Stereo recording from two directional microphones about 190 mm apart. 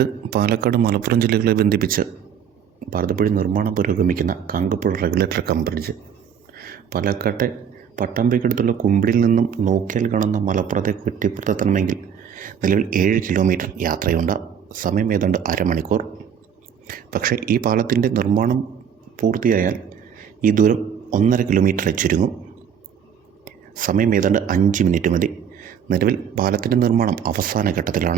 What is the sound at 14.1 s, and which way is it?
Speech, 45° right (ahead or behind).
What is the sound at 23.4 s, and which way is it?
Speech, 45° right (ahead or behind).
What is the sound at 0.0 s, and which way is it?
Speech, 55° right (ahead or behind).